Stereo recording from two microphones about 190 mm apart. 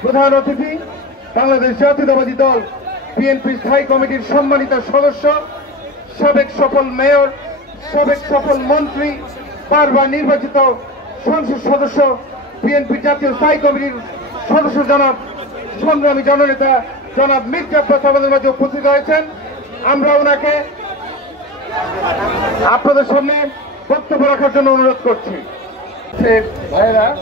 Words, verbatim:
প্রধান অতিথি বাংলাদেশ জাতীয়তাবাদী দল বিএনপি স্থায়ী কমিটির সম্মানিত সদস্য, সাবেক সফল মেয়র, সাবেক সফল মন্ত্রী, বারবার নির্বাচিত সংসদ সদস্য, বিএনপি জাতীয় স্থায়ী কমিটির সদস্য জনাব সংগ্রামী জননেতা জনাব মির্জা আব্বাস আমাদের মাঝে উপস্থিত হয়েছেন। আমরা ওনাকে আপনাদের সামনে বক্তব্য রাখার জন্য অনুরোধ করছি। ভাইয়েরা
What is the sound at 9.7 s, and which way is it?
A man's voice, 45° left (ahead or behind).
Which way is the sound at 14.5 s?
45° left (ahead or behind).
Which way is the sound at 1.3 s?
50° left (ahead or behind).